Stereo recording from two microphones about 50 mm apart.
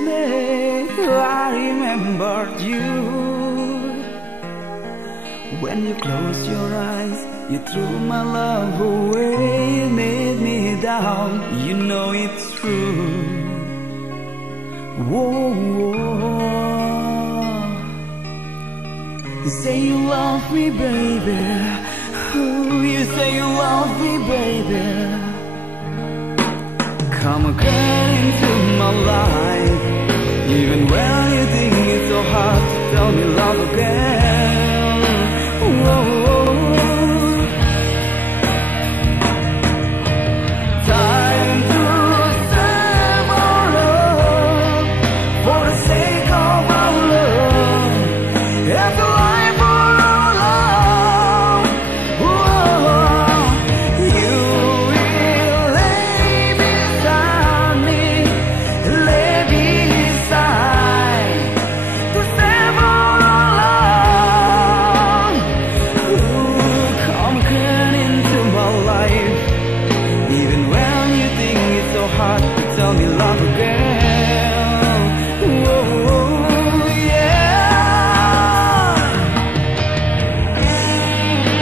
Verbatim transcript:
I remembered you. When you closed your eyes, you threw my love away, made me down. You know it's true. Whoa, whoa. You say you love me, baby. Ooh, you say you love me, baby. Come again into my life, even when you think it's so hard to tell me love again. Whoa. Time to save our love for the sake of our love. It's a life for our love. Whoa. You will lay beside me, lay beside to save our love. Ooh, come again into my life, even when you think it's so hard to tell me love again. Whoa, yeah.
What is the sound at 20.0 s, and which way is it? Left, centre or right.
Music, left.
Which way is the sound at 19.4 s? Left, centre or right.
Left.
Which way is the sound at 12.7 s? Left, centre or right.
Left.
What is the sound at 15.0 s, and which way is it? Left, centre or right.
Music, left.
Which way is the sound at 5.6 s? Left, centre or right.
Left.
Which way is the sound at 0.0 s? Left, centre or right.
Left.